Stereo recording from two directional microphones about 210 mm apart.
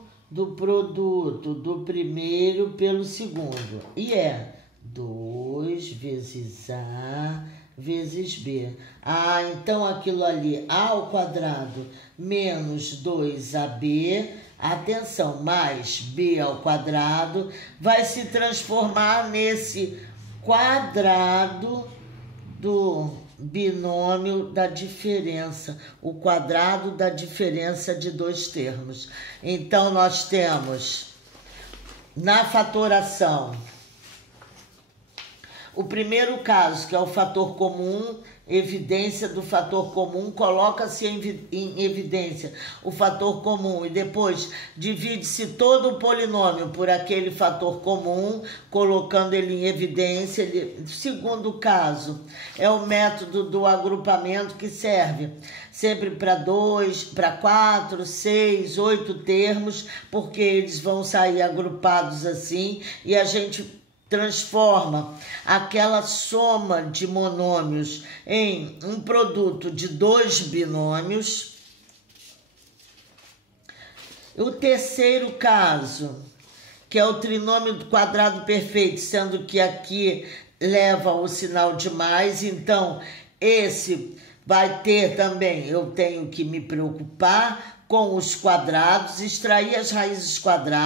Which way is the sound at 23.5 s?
50° right (ahead or behind).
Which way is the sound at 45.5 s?
55° right (ahead or behind).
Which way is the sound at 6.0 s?
50° right (ahead or behind).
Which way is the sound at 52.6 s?
55° right (ahead or behind).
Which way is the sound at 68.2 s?
50° right (ahead or behind).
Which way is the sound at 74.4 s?
50° right (ahead or behind).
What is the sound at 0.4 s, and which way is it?
Speech, 45° right (ahead or behind).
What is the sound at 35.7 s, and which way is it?
Speech, 55° right (ahead or behind).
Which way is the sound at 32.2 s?
55° right (ahead or behind).